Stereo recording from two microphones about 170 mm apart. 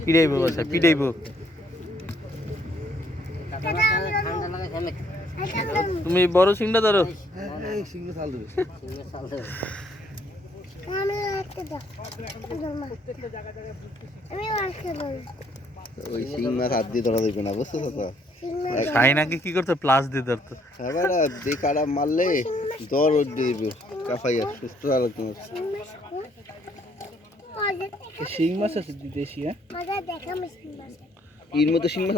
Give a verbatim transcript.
পিড়াই বউ আছে পিড়াই বউ তুমি বড় সিংটা ধরো এই সিংটা ছাল দেবে সিংটা ছাল দেবে আমি একটা দাও আমি আজকে ধরব ওই সিং মাছ হাত দিয়ে ধরা দেবে না বুঝছো তো খাই নাকি কি করতে প্লাস দিয়ে ধরতো আবার যে কাটা মারলে জ্বর উঠে দিবে কাফাইয়া সুস্থ হলো তোমার শিং মাছ আছে দেশি হ্যাঁ মজা দেখা মিশিং মাছ এর মতো শিং মাছ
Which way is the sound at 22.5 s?
35° left (ahead or behind).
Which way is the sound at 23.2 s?
50° left (ahead or behind).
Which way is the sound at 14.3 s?
35° left (ahead or behind).